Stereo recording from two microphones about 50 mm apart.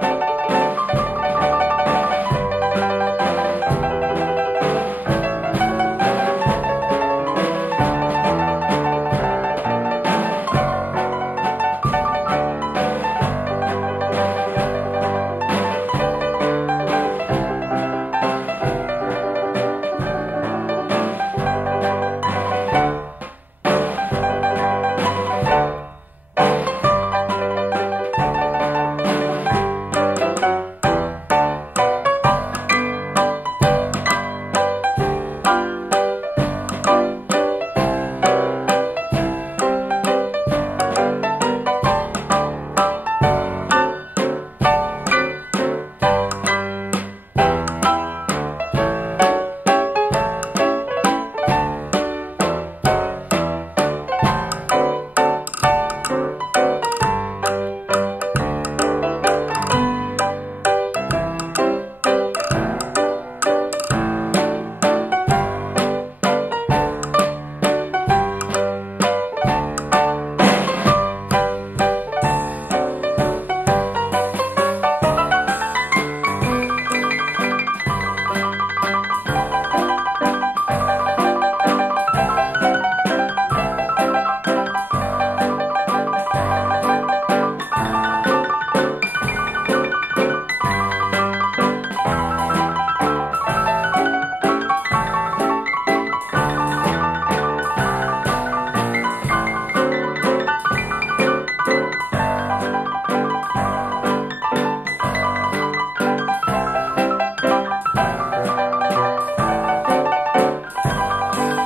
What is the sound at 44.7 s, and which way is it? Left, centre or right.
Music, right.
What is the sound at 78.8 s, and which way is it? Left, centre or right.
Music, right.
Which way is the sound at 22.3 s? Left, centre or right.
Right.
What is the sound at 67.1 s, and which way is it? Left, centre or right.
Music, right.